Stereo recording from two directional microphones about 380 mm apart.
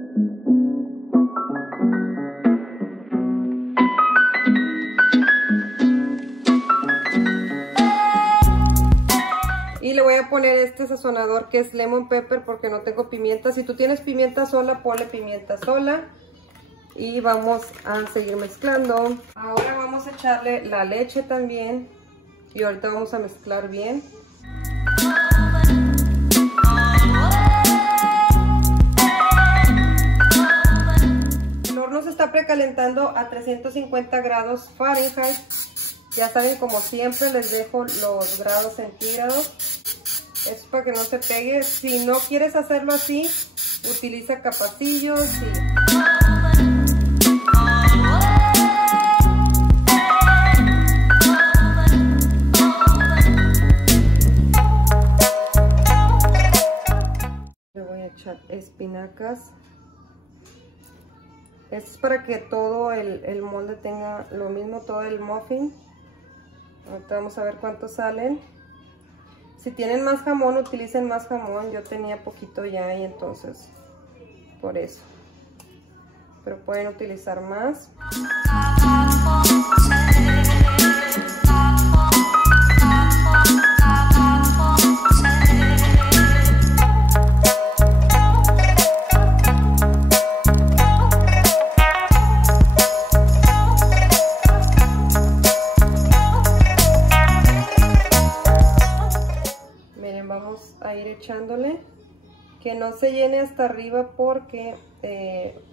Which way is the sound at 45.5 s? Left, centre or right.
Centre.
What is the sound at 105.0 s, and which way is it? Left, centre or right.
Speech, centre.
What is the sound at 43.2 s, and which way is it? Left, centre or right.
Speech, centre.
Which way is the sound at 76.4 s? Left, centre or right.
Centre.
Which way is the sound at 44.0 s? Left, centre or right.
Centre.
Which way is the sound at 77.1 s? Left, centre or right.
Centre.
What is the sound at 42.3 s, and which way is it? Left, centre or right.
A woman's voice, centre.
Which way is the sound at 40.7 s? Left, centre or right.
Centre.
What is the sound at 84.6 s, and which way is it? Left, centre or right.
Music, centre.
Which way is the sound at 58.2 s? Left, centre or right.
Right.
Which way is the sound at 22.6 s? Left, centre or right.
Centre.